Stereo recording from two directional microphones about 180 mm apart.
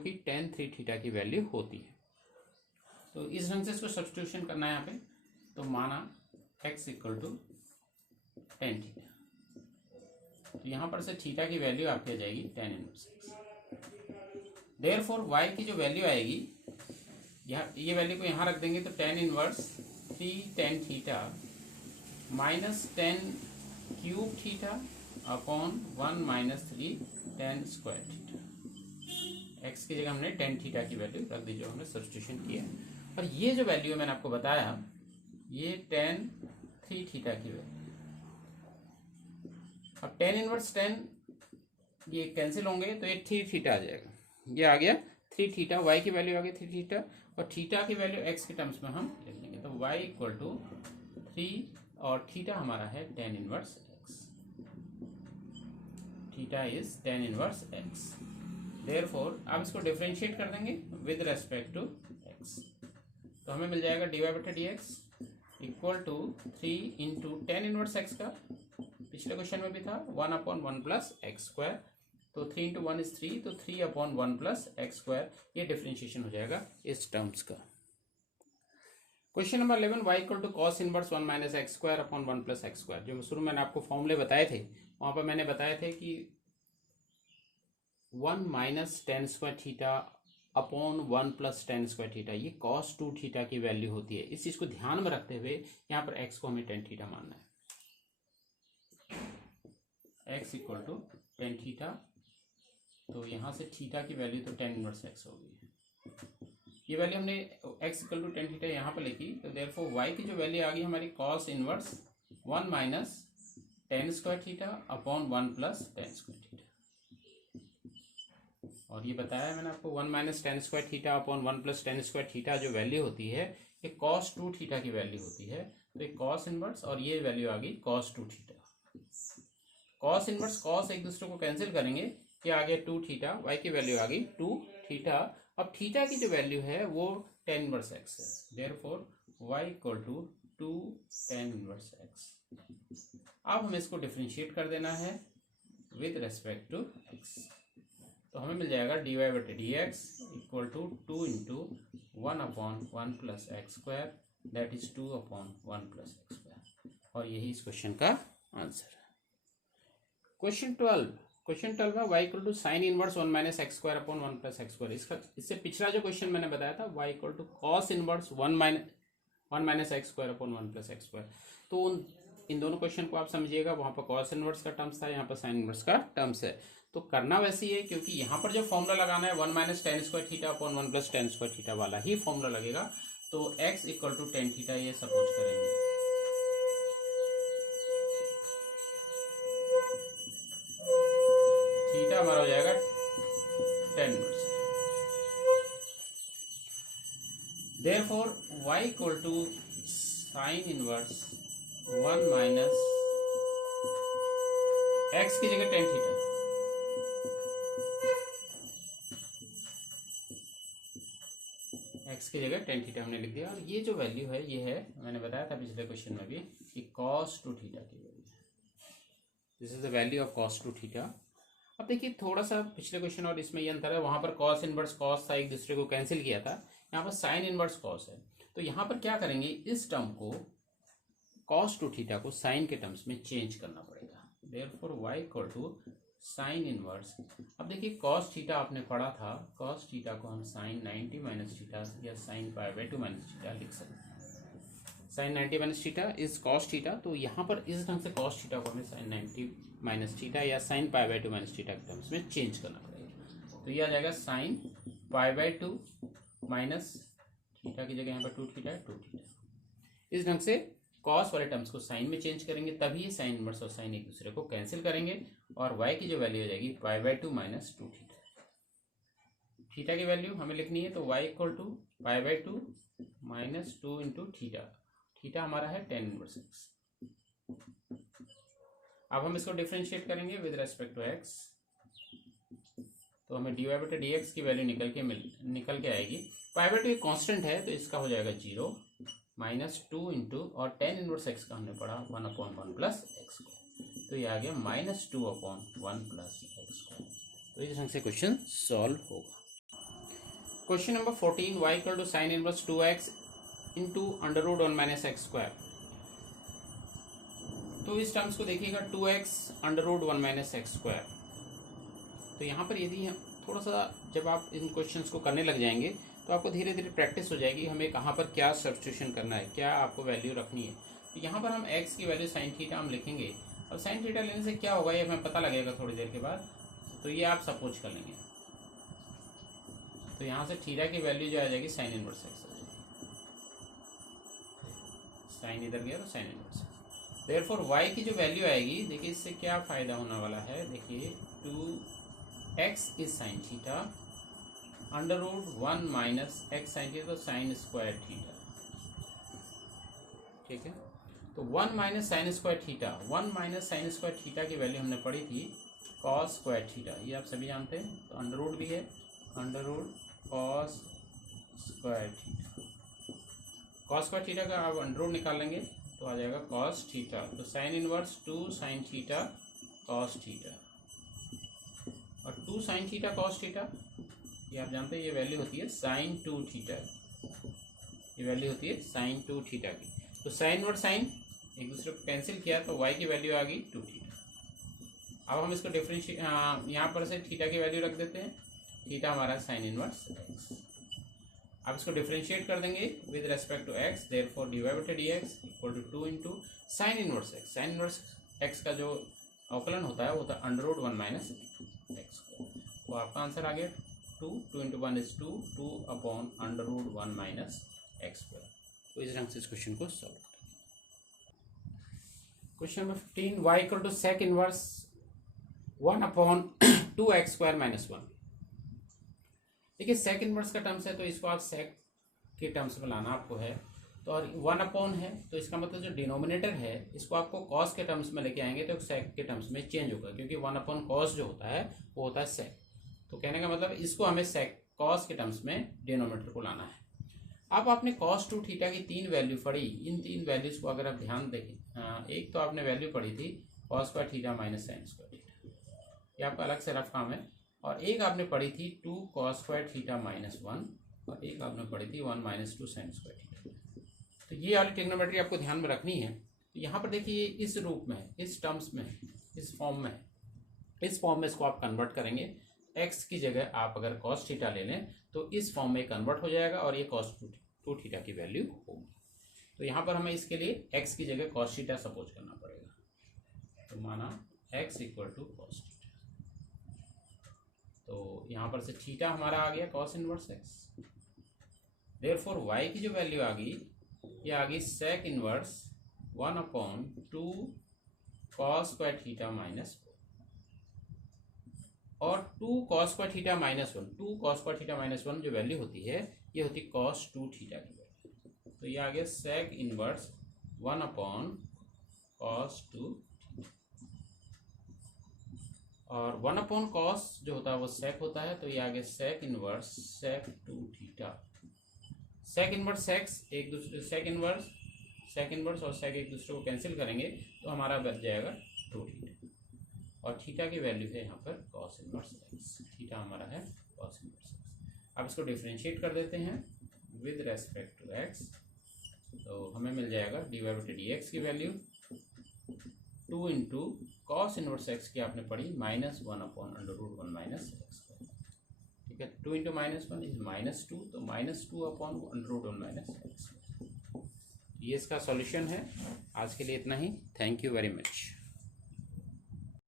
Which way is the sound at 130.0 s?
25° left (ahead or behind).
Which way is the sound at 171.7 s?
50° left (ahead or behind).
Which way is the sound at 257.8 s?
25° left (ahead or behind).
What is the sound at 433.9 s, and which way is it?
Speech, 35° left (ahead or behind).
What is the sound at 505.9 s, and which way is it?
Speech, 45° left (ahead or behind).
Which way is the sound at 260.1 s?
55° left (ahead or behind).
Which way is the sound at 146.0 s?
40° left (ahead or behind).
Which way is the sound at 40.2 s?
25° left (ahead or behind).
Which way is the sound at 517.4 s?
30° left (ahead or behind).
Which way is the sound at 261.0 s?
40° left (ahead or behind).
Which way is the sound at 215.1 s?
25° left (ahead or behind).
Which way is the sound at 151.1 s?
25° left (ahead or behind).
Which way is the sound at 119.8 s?
35° left (ahead or behind).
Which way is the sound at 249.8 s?
45° left (ahead or behind).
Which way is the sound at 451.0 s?
25° left (ahead or behind).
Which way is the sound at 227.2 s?
25° left (ahead or behind).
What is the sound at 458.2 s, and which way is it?
Speech, 25° left (ahead or behind).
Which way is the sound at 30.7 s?
25° left (ahead or behind).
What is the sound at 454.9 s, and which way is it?
Speech, 50° left (ahead or behind).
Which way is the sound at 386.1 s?
25° left (ahead or behind).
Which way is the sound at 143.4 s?
40° left (ahead or behind).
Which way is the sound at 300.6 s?
50° left (ahead or behind).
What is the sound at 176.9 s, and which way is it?
Speech, 50° left (ahead or behind).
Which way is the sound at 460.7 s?
45° left (ahead or behind).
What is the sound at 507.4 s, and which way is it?
Speech, 25° left (ahead or behind).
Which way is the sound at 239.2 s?
25° left (ahead or behind).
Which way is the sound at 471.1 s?
25° left (ahead or behind).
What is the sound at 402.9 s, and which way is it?
Speech, 25° left (ahead or behind).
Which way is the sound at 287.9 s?
25° left (ahead or behind).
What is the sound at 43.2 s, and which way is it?
Speech, 40° left (ahead or behind).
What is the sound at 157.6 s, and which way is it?
Speech, 45° left (ahead or behind).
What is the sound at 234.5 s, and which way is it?
Speech, 35° left (ahead or behind).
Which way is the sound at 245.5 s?
45° left (ahead or behind).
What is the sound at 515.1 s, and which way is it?
Speech, 35° left (ahead or behind).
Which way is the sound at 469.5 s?
40° left (ahead or behind).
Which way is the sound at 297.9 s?
55° left (ahead or behind).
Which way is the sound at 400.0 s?
25° left (ahead or behind).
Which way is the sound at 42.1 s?
20° left (ahead or behind).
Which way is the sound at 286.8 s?
45° left (ahead or behind).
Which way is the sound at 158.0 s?
60° left (ahead or behind).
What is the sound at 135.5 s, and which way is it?
Speech, 55° left (ahead or behind).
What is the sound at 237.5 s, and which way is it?
Speech, 30° left (ahead or behind).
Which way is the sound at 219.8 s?
55° left (ahead or behind).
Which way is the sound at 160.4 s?
60° left (ahead or behind).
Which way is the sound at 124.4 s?
25° left (ahead or behind).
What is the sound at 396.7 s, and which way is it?
Speech, 45° left (ahead or behind).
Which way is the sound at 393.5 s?
35° left (ahead or behind).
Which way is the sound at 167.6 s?
35° left (ahead or behind).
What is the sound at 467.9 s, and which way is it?
Speech, 50° left (ahead or behind).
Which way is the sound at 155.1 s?
25° left (ahead or behind).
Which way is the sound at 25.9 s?
25° left (ahead or behind).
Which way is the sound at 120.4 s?
50° left (ahead or behind).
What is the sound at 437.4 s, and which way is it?
Speech, 45° left (ahead or behind).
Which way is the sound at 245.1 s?
30° left (ahead or behind).